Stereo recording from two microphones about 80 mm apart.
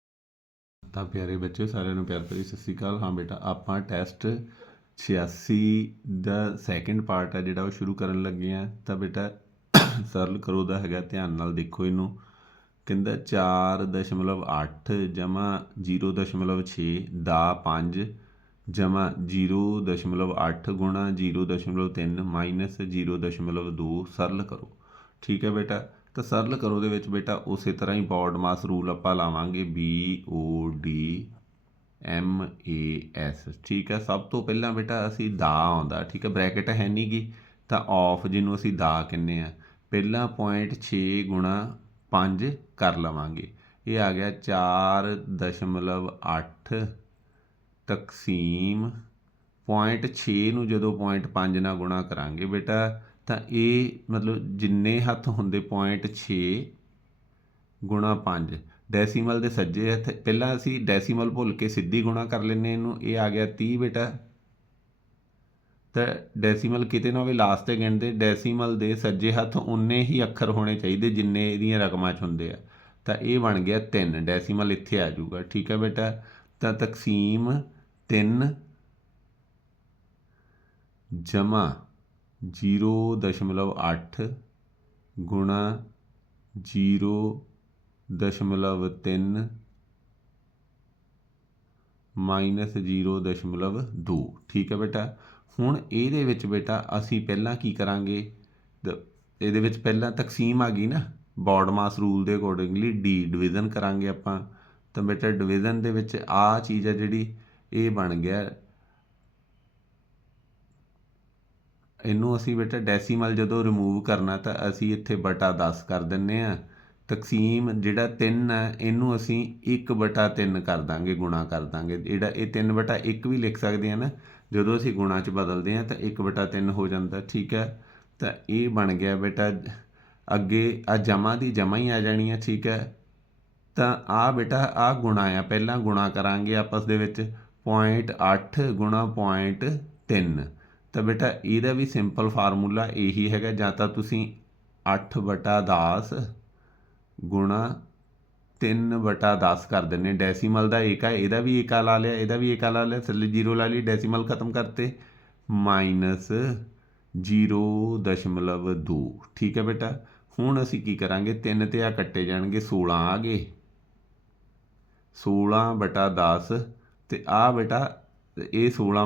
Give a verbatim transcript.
ਤਾਂ ਪਿਆਰੇ ਬੱਚਿਓ, ਸਾਰਿਆਂ ਨੂੰ ਪਿਆਰ ਭਰੀ ਸਤਿ ਸ਼੍ਰੀ ਅਕਾਲ। ਹਾਂ ਬੇਟਾ, ਆਪਾਂ ਟੈਸਟ ਛਿਆਸੀ ਦਾ ਸੈਕਿੰਡ ਪਾਰਟ ਹੈ ਜਿਹੜਾ ਉਹ ਸ਼ੁਰੂ ਕਰਨ ਲੱਗੇ ਹਾਂ। ਤਾਂ ਬੇਟਾ ਸਰਲ ਕਰੋ ਦਾ ਹੈਗਾ, ਧਿਆਨ ਨਾਲ ਦੇਖੋ ਇਹਨੂੰ। ਕਹਿੰਦਾ ਚਾਰ ਦਸ਼ਮਲਵ ਅੱਠ ਜਮਾ ਜੀਰੋ ਦਸ਼ਮਲਵ ਛੇ ਦਾ ਪੰਜ ਜਮਾ ਜੀਰੋ ਦਸ਼ਮਲਵ ਅੱਠ ਗੁਣਾ ਜੀਰੋ ਦਸ਼ਮਲਵ ਤਿੰਨ ਮਾਈਨਸ ਜੀਰੋ ਦਸ਼ਮਲਵ ਦੋ ਸਰਲ ਕਰੋ। ਠੀਕ ਹੈ ਬੇਟਾ। ਤਾਂ ਸਰਲ ਕਰੋ ਦੇ ਵਿੱਚ ਬੇਟਾ ਉਸੇ ਤਰ੍ਹਾਂ ਹੀ ਬੌਡ ਮਾਸ ਰੂਲ ਆਪਾਂ ਲਾਵਾਂਗੇ, B O D M A S. ਠੀਕ ਹੈ। ਸਭ ਤੋਂ ਪਹਿਲਾਂ ਬੇਟਾ ਅਸੀਂ ਦਾ ਆਉਂਦਾ, ਠੀਕ ਹੈ, ਬਰੈਕਟ ਹੈ ਨਹੀਂ ਗੀ, ਤਾਂ ਆਫ ਜਿਹਨੂੰ ਅਸੀਂ ਦਾ ਕਹਿੰਦੇ ਹਾਂ, ਪਹਿਲਾਂ ਪੁਆਇੰਟ ਛੇ ਗੁਣਾ ਪੰਜ ਕਰ ਲਵਾਂਗੇ। ਇਹ ਆ ਗਿਆ ਚਾਰ ਦਸ਼ਮਲਵ ਅੱਠ ਤਕਸੀਮ ਪੁਆਇੰਟ ਛੇ ਨੂੰ ਜਦੋਂ ਪੁਆਇੰਟ ਪੰਜ ਨਾਲ ਗੁਣਾ ਕਰਾਂਗੇ ਬੇਟਾ, ਤਾਂ ਇਹ ਮਤਲਬ ਜਿੰਨੇ ਹੱਥ ਹੁੰਦੇ ਪੁਆਇੰਟ ਛੇ ਗੁਣਾ ਪੰਜ, ਡੈਸੀਮਲ ਦੇ ਸੱਜੇ ਹੱਥ, ਪਹਿਲਾਂ ਅਸੀਂ ਡੈਸੀਮਲ ਭੁੱਲ ਕੇ ਸਿੱਧੀ ਗੁਣਾ ਕਰ ਲੈਂਦੇ ਇਹਨੂੰ। ਇਹ ਆ ਗਿਆ ਤੀਹ ਬੇਟਾ। ਤਾਂ ਡੈਸੀਮਲ ਕਿਤੇ ਨਾ ਹੋਵੇ ਲਾਸਟ 'ਤੇ ਗਿਣਦੇ, ਡੈਸੀਮਲ ਦੇ ਸੱਜੇ ਹੱਥ ਉਨੇ ਹੀ ਅੱਖਰ ਹੋਣੇ ਚਾਹੀਦੇ ਜਿੰਨੇ ਇਹਦੀਆਂ ਰਕਮਾਂ 'ਚ ਹੁੰਦੇ ਆ। ਤਾਂ ਇਹ ਬਣ ਗਿਆ ਤਿੰਨ, ਡੈਸੀਮਲ ਇੱਥੇ ਆ ਜਾਊਗਾ। ਠੀਕ ਹੈ ਬੇਟਾ। ਤਾਂ ਤਕਸੀਮ ਤਿੰਨ ਜਮਾ ਜੀਰੋ ਦਸ਼ਮਲਵ ਅੱਠ ਗੁਣਾ ਜੀਰੋ ਦਸ਼ਮਲਵ ਤਿੰਨ ਮਾਈਨਸ ਜੀਰੋ ਦਸ਼ਮਲਵ ਦੋ। ਠੀਕ ਹੈ ਬੇਟਾ। ਹੁਣ ਇਹਦੇ ਵਿੱਚ ਬੇਟਾ ਅਸੀਂ ਪਹਿਲਾਂ ਕੀ ਕਰਾਂਗੇ, ਇਹਦੇ ਵਿੱਚ ਪਹਿਲਾਂ ਤਕਸੀਮ ਆ ਗਈ ਨਾ, ਬੌਡ ਮਾਸ ਰੂਲ ਦੇ ਅਕੋਰਡਿੰਗਲੀ ਡੀ ਡਿਵੀਜ਼ਨ ਕਰਾਂਗੇ ਆਪਾਂ। ਤਾਂ ਬੇਟਾ ਡਿਵੀਜ਼ਨ ਦੇ ਵਿੱਚ ਆਹ ਚੀਜ਼ ਹੈ ਜਿਹੜੀ, ਇਹ ਬਣ ਗਿਆ, ਇਹਨੂੰ ਅਸੀਂ ਬੇਟਾ ਡੈਸੀਮਲ ਜਦੋਂ ਰਿਮੂਵ ਕਰਨਾ ਤਾਂ ਅਸੀਂ ਇੱਥੇ ਬਟਾ ਦਸ ਕਰ ਦਿੰਦੇ ਹਾਂ। ਤਕਸੀਮ ਜਿਹੜਾ ਤਿੰਨ ਹੈ ਇਹਨੂੰ ਅਸੀਂ ਇੱਕ ਬਟਾ ਤਿੰਨ ਕਰ ਦਾਂਗੇ, ਗੁਣਾ ਕਰ ਦਾਂਗੇ। ਜਿਹੜਾ ਇਹ ਤਿੰਨ ਬਟਾ ਇੱਕ ਵੀ ਲਿਖ ਸਕਦੇ ਹਾਂ ਨਾ, ਜਦੋਂ ਅਸੀਂ ਗੁਣਾ 'ਚ ਬਦਲਦੇ ਹਾਂ ਤਾਂ ਇੱਕ ਬਟਾ ਤਿੰਨ ਹੋ ਜਾਂਦਾ। ਠੀਕ ਹੈ। ਤਾਂ ਇਹ ਬਣ ਗਿਆ ਬੇਟਾ, ਅੱਗੇ ਆ ਜਮਾ ਦੀ ਜਮਾ ਹੀ ਆ ਜਾਣੀ ਹੈ। ਠੀਕ ਹੈ। ਤਾਂ ਆਹ ਬੇਟਾ ਆਹ ਗੁਣਾ ਆ, ਪਹਿਲਾਂ ਗੁਣਾ ਕਰਾਂਗੇ ਆਪਸ ਦੇ ਵਿੱਚ, ਪੁਆਇੰਟ ਅੱਠ ਗੁਣਾ ਪੁਆਇੰਟ ਤਿੰਨ। ਤਾਂ ਬੇਟਾ ਇਹਦਾ ਵੀ ਸਿੰਪਲ ਫਾਰਮੂਲਾ ਇਹੀ ਹੈਗਾ, ਜਾਂ ਤਾਂ ਤੁਸੀਂ ਅੱਠ ਬਟਾ ਦਸ ਗੁਣਾ ਤਿੰਨ ਬਟਾ ਦਸ ਕਰ ਦਿੰਦੇ, ਡੈਸੀਮਲ ਦਾ ਏਕਾ, ਇਹਦਾ ਵੀ ਏਕਾ ਲਾ ਲਿਆ, ਇਹਦਾ ਵੀ ਏਕਾ ਲਾ ਲਿਆ, ਥੱਲੇ ਜੀਰੋ ਲਾ ਲਈ, ਡੈਸੀਮਲ ਖਤਮ ਕਰਤੇ, ਮਾਈਨਸ ਜੀਰੋ ਦਸ਼ਮਲਵ ਦੋ। ਠੀਕ ਹੈ ਬੇਟਾ। ਹੁਣ ਅਸੀਂ ਕੀ ਕਰਾਂਗੇ, ਤਿੰਨ ਤੇ ਆ ਕੱਟੇ ਜਾਣਗੇ, ਸੋਲਾਂ ਆ ਗਏ, ਸੋਲਾਂ ਬਟਾ ਦਸ, ਅਤੇ ਆਹ ਬੇਟਾ ਇਹ ਸੋਲਾਂ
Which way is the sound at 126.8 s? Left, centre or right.
Right.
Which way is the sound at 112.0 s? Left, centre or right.
Right.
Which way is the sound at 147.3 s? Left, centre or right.
Right.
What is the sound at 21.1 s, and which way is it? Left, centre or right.
Speech, right.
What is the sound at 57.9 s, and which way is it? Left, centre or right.
Speech, right.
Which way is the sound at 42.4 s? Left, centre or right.
Right.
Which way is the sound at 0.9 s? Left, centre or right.
Right.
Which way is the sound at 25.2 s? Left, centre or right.
Right.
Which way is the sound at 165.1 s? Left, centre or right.
Right.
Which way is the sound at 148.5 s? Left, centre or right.
Right.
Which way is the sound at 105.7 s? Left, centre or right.
Right.